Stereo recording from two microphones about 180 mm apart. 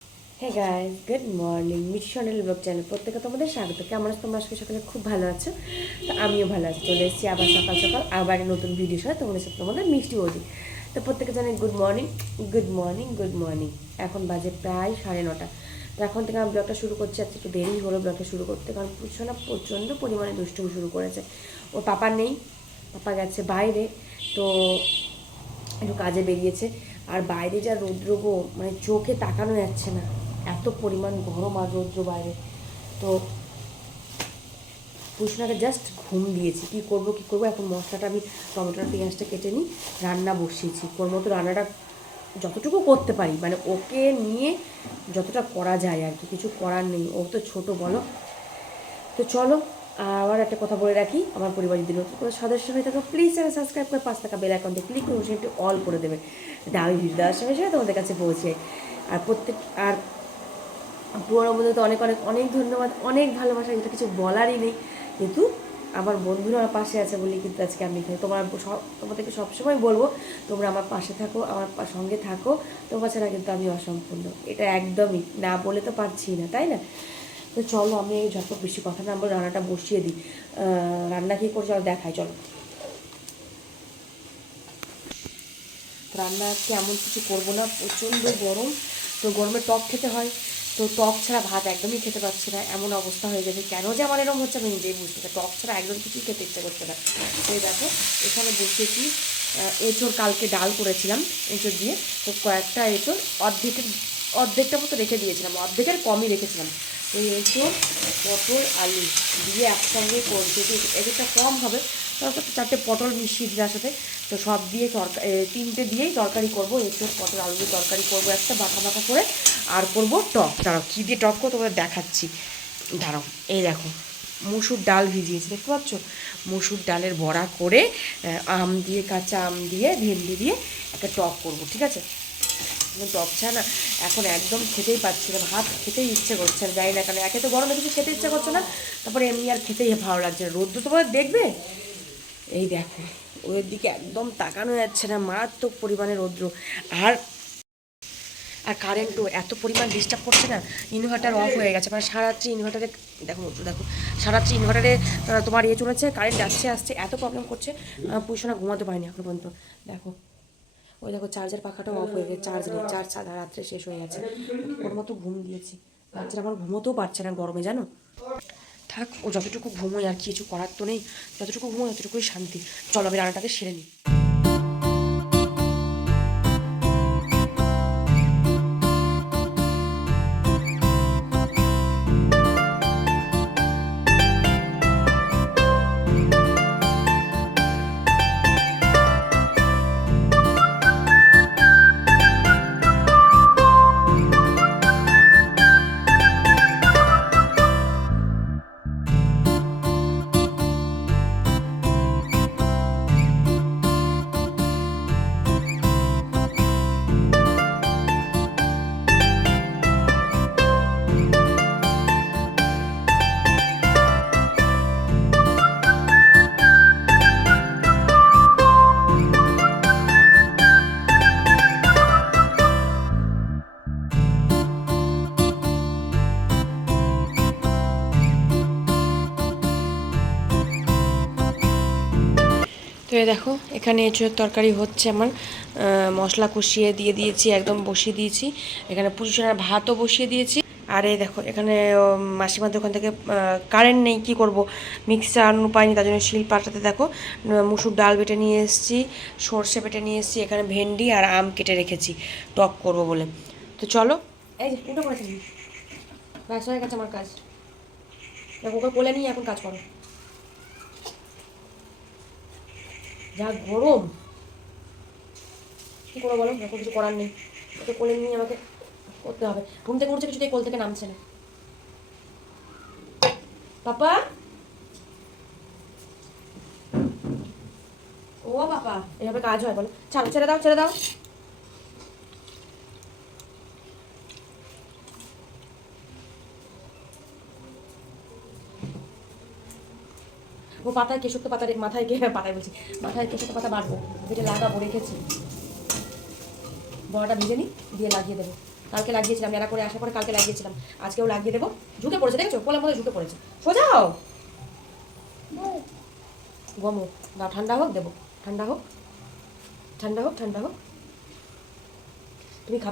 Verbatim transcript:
Hey guys, good morning. Mithi সোনালি blog channel প্রত্যেকে তোমাদের স্বাগত। কেমন আছো তোমরা? আজকে সকালে খুব ভালো আছো, তো আমিও ভালো আছি। চলে এসেছি আবার সকাল সকাল আবার নতুন ভিডিও সাথে তোমাদের সাথে তোমাদের মিষ্টি বলি। তো প্রত্যেকে জানাই good morning, good morning, good morning. এখন বাজে প্রায় সাড়ে নটা। তো এখন থেকে আমি ব্লগটা শুরু করছি। আজকে একটু দেরি হলো ব্লগটা শুরু করতে, কারণ সোনা প্রচণ্ড পরিমাণে দুষ্টুমি শুরু করেছে। ওর পাপা নেই, পাপা গেছে বাইরে, তো একটু কাজে বেরিয়েছে। আর বাইরে যা রৌদ্র গো, মানে চোখে তাকানো যাচ্ছে না, এত পরিমাণ গরম আর রৌদ্র বাইরে। তো পুষ্পাকে জাস্ট ঘুম দিয়েছি। কী করবো কী করবো এখন মশলাটা আমি টমেটোর পেঁয়াজটা কেটে নিই, রান্না বসিয়েছি। ওর মতো রান্নাটা যতটুকু করতে পারি, মানে ওকে নিয়ে যতটা করা যায় আর কি, কিছু করার নেই, ও তো ছোটো বলো। তো চলো, আবার একটা কথা বলে রাখি, আমার পরিবার যদি নতুন কোনো সদস্য হয়ে থাকো প্লিজ চ্যানেল সাবস্ক্রাইব করে পাঁচ টাকা বেল আইকনটা ক্লিক করে সেটি অল করে দেবে, যাতে আমি ভিডিও দেওয়ার সঙ্গে সঙ্গে তোমাদের কাছে পৌঁছে। আর প্রত্যেক আর পুরোনো বন্ধু তো অনেক অনেক অনেক ধন্যবাদ, অনেক ভালোবাসা, এটা কিছু বলারই নেই। কিন্তু আমার বন্ধুরা আমার পাশে আছে বলি কিন্তু আজকে আমি এখানে। তোমার সব তোমাদেরকে সবসময় বলবো তোমরা আমার পাশে থাকো, আমার সঙ্গে থাকো, তোমার ছাড়া কিন্তু আমি অসম্পূর্ণ, এটা একদমই না বলে তো পারছি না, তাই না? তো চলো আমি এই ঝটপট বেশি কথা না বলে রান্নাটা বসিয়ে দিই। রান্না কী করে চলো দেখাই, চলো। রান্না আজকে এমন কিছু করবো না, প্রচণ্ড গরম, তো গরমে টক খেতে হয়, তো টক ছাড়া ভাত একদমই খেতে পারছি না, এমন অবস্থা হয়ে গেছে। কেন যে আমার এরকম হচ্ছে আমি নিজেই বুঝতে পারি, টক ছাড়া একদম কিছুই খেতে ইচ্ছা করছে না। তো দেখো এখানে বসিয়েছি এঁচোড়, কালকে ডাল করেছিলাম এঁচোড় দিয়ে, তো কয়েকটা এঁচোড় অর্ধেকের অর্ধেকটা মতো রেখে দিয়েছিলাম, অর্ধেকের কমই রেখেছিলাম। এই এঁচোড়, পটল, আলু দিয়ে একসঙ্গে করছি, এঁচোড়টা কম হবে, তারপর চারটে পটল মিশিয়ে দেওয়ার সাথে, তো সব দিয়ে তরকারি তিনটে দিয়েই তরকারি করবো। এঁচোড়, পটল, আলু দিয়ে তরকারি করবো একটা বাঁকা বাঁকা করে, আর করবো টক। দাঁড়াও কী দিয়ে টক করবো তোমাদের দেখাচ্ছি, দাঁড়াও। এই দেখো মুসুর ডাল ভিজিয়েছি, দেখতে পাচ্ছ? মুসুর ডালের বড়া করে আম দিয়ে, কাঁচা আম দিয়ে, ভেন্ডি দিয়ে একটা টক করবো, ঠিক আছে? টক ছাড়া না এখন একদম খেতেই পাচ্ছি না, ভাত খেতেই ইচ্ছে করছে না, যাই না কেন। একে তো গরমে কিছু খেতে ইচ্ছে করছে না, তারপরে এমনি আর খেতেই ভালো লাগছে না। রোদ্র তোমাদের দেখবে, এই দেখো ওদের দিকে একদম তাকানো যাচ্ছে না, মারাত্মক পরিমাণে রৌদ্র। আর আর কারেন্টও এত পরিমাণ ডিস্টার্ব করছে না, ইনভার্টার অফ হয়ে গেছে, মানে সারাত্রি ইনভার্টারে দেখো দেখো সারাত্রি ইনভার্টারে তোমার ইয়ে চলেছে, কারেন্ট যাচ্ছে আসছে, এত প্রবলেম করছে। পুষোনা ঘুমাতে পারিনি এখন পর্যন্ত, দেখো ওই দেখো চার্জার পাখাটাও অফ হয়ে গেছে, চার্জ নেই, চার্জ সারা রাত্রে শেষ হয়ে গেছে। ওর মতো ঘুম দিয়েছি, বাচ্চারা আমার ঘুমোতেও পারছে না গরমে জানো। থাক, ও যতটুকু ঘুমোয় আর কিছু করার তো নেই, যতটুকু ঘুমোয় ততটুকুই শান্তি। চলো আমি রান্নাটাকে সেরে নিই। তো দেখো এখানে এঁচোড়ের তরকারি হচ্ছে আমার, মশলা কষিয়ে দিয়ে দিয়েছি, একদম বসিয়ে দিয়েছি। এখানে পুষুসোনার ভাতও বসিয়ে দিয়েছি। আর এই দেখো এখানে মাসিমাদের ওখান থেকে কারেন্ট নেই, কি করব, মিক্সার আনু পাইনি, তার জন্য শিল পাটাতে দেখো মুসুর ডাল বেটে নিয়ে এসেছি, সর্ষে বেটে নিয়ে এসেছি, এখানে ভেন্ডি আর আম কেটে রেখেছি টক করব বলে। তো চলো, এই যে এটা করে ফেলি, ব্যাস হয়ে গেছে আমার কাজ। দেখো ওকে কোলে নিয়ে এখন কাজ করো। যা গরম, কী করবো বলো, এখন কিছু করার নেই, ওকে কোলে নিয়ে আমাকে করতে হবে। ঘুম থেকে উঠছে কিছুতেই কোল থেকে নামছে না। পাপা, ও বাবা, এভাবে কাজ হয় বলো? ছাড়ো, ছেড়ে দাও, ছেড়ে দাও। ও পাতায় কেশক্ত পাতা, মাথায় কে পাতায় বলছি, মাথায় কেশক্ত পাতা বাড়বো, এটা লাগাবো, রেখেছি। বড়াটা ভিজে নি, দিয়ে লাগিয়ে দেবো। কালকে লাগিয়েছিলাম, এরা করে আসার পরে কালকে লাগিয়েছিলাম, আজকেও লাগিয়ে দেবো। ঝুঁকে পড়েছে, দেখেছো কোলের মধ্যে ঝুঁকে পড়েছে। সোজাও গমো দাও, ঠান্ডা হোক দেবো, ঠান্ডা হোক, ঠান্ডা হোক, ঠান্ডা হোক। তুমি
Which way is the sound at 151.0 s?
Centre (ahead or behind).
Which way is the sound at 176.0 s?
Centre (ahead or behind).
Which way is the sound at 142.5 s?
35° left (ahead or behind).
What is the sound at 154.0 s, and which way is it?
Speech, 5° right (ahead or behind).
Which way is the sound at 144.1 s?
15° left (ahead or behind).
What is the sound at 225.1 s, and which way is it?
Music, 25° left (ahead or behind).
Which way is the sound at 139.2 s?
5° left (ahead or behind).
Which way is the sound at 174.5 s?
Centre (ahead or behind).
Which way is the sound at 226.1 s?
Centre (ahead or behind).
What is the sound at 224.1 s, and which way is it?
Music, centre (ahead or behind).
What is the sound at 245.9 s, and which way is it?
A woman's voice, centre (ahead or behind).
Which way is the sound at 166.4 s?
25° left (ahead or behind).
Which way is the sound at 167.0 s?
5° left (ahead or behind).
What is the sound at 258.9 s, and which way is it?
A woman's voice, 20° right (ahead or behind).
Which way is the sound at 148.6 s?
Centre (ahead or behind).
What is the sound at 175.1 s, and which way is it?
Music, 30° left (ahead or behind).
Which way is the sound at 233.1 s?
Centre (ahead or behind).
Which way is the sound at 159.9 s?
30° left (ahead or behind).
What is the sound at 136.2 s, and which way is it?
Speech, 10° left (ahead or behind).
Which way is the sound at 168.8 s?
5° left (ahead or behind).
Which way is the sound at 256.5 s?
20° right (ahead or behind).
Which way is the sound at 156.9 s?
5° left (ahead or behind).